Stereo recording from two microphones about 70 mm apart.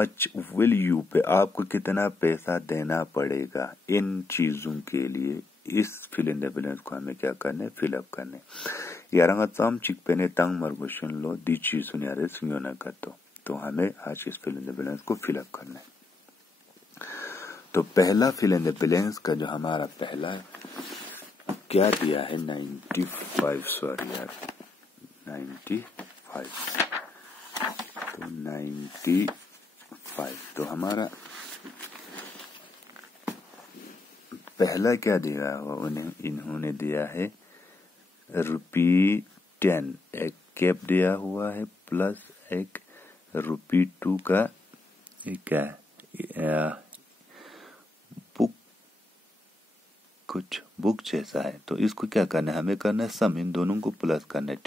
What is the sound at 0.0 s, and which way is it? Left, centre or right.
Speech, left.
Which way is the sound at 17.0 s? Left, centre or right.
Left.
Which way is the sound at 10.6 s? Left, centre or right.
Left.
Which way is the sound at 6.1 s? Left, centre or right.
Left.